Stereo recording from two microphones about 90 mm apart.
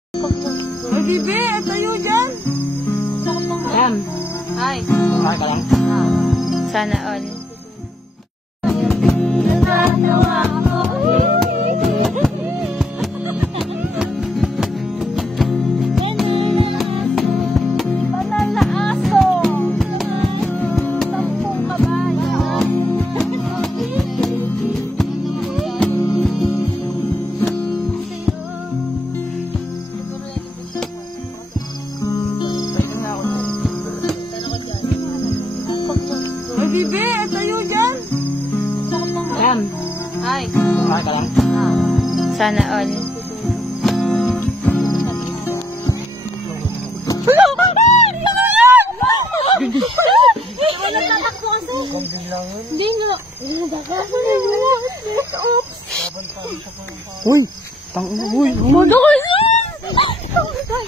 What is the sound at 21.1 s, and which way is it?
Music, centre (ahead or behind).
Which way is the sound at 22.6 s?
20° left (ahead or behind).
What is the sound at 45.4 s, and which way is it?
Music, 25° left (ahead or behind).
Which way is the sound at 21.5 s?
20° left (ahead or behind).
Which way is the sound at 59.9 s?
70° left (ahead or behind).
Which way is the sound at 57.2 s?
40° right (ahead or behind).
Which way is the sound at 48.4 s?
20° right (ahead or behind).